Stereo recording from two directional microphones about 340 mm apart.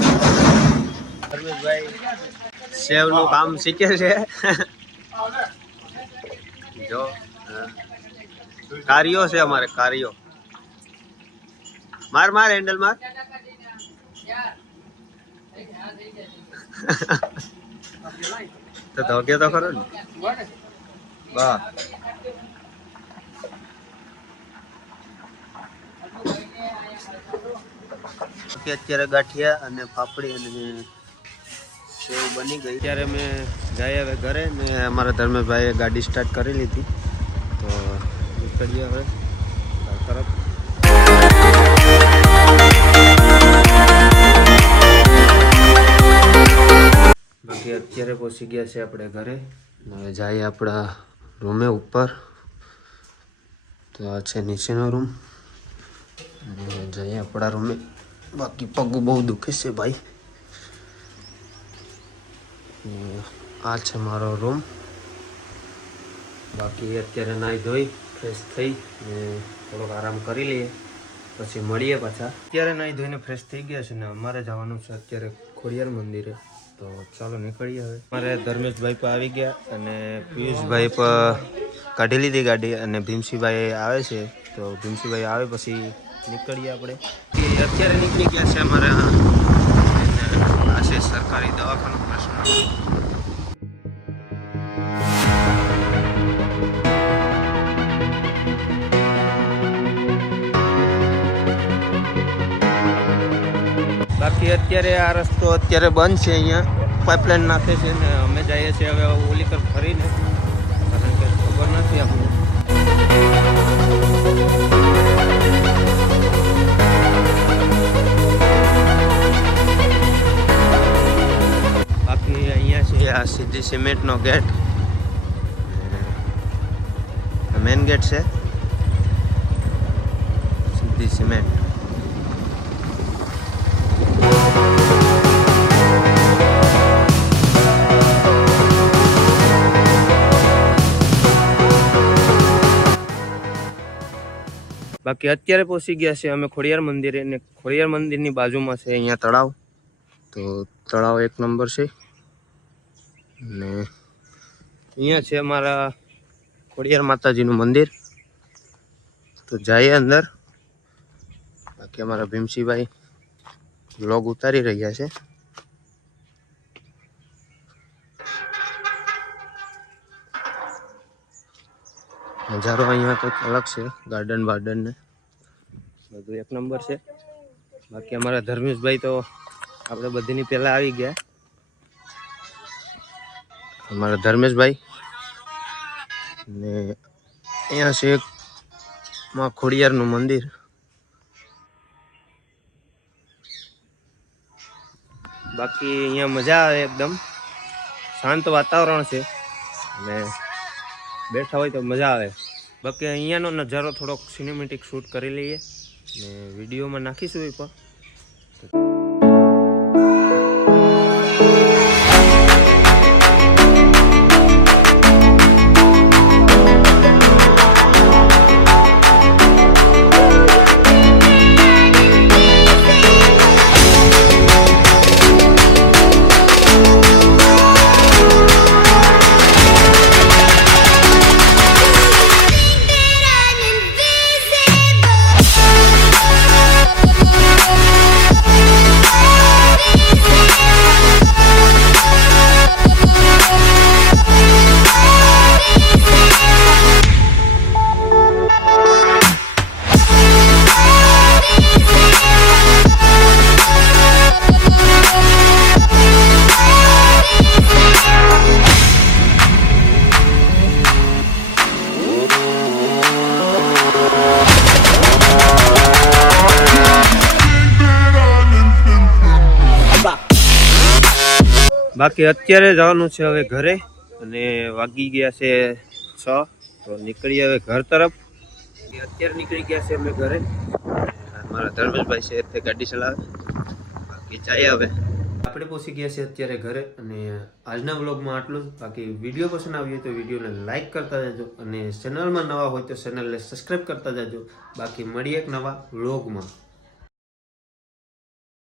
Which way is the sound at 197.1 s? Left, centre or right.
Right.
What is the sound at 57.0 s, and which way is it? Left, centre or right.
Speech, centre.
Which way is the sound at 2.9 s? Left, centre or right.
Centre.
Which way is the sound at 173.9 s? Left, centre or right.
Centre.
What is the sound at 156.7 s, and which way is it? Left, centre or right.
Speech, centre.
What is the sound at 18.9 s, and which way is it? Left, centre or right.
Speech, centre.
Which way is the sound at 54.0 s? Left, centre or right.
Centre.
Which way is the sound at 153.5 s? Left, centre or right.
Centre.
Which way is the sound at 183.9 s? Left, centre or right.
Centre.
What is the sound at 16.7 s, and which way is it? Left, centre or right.
Speech, centre.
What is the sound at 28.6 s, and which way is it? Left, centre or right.
Speech, centre.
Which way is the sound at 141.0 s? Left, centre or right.
Centre.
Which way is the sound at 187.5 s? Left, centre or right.
Centre.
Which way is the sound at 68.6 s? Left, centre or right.
Centre.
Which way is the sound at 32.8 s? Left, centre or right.
Centre.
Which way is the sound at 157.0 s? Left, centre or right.
Centre.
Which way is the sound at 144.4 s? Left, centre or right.
Centre.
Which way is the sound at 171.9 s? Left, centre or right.
Centre.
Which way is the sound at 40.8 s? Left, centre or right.
Centre.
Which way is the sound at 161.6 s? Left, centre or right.
Centre.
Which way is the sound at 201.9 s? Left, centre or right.
Centre.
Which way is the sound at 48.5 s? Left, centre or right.
Centre.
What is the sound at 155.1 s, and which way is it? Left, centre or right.
Speech, centre.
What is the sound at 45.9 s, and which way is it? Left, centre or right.
Music, centre.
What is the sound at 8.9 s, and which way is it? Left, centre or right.
Speech, centre.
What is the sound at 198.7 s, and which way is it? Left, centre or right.
Speech, centre.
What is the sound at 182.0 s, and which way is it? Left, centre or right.
Music, centre.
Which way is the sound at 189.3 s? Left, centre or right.
Centre.